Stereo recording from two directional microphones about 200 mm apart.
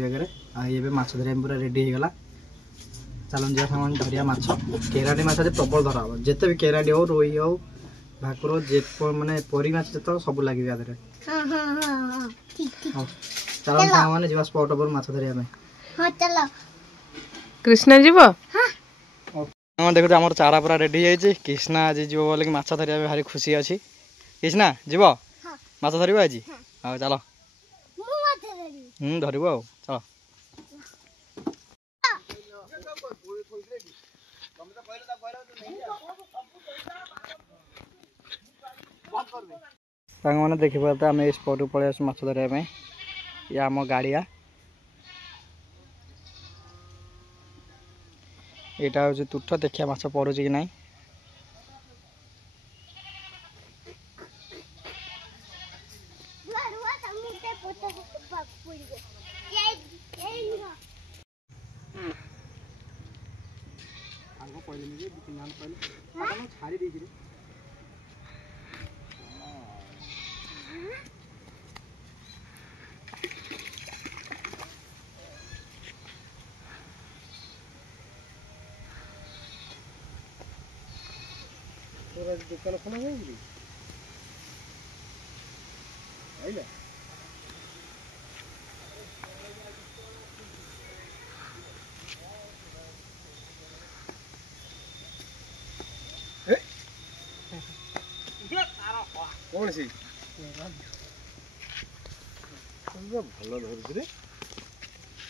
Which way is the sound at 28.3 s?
25° right (ahead or behind).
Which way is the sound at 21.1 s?
10° right (ahead or behind).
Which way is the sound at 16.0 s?
5° left (ahead or behind).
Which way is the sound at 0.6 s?
10° right (ahead or behind).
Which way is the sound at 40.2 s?
10° right (ahead or behind).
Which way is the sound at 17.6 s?
5° left (ahead or behind).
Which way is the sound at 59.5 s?
45° right (ahead or behind).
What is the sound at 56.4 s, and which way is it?
Children playing, 25° right (ahead or behind).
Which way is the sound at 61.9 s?
15° right (ahead or behind).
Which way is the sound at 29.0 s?
5° right (ahead or behind).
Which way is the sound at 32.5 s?
10° right (ahead or behind).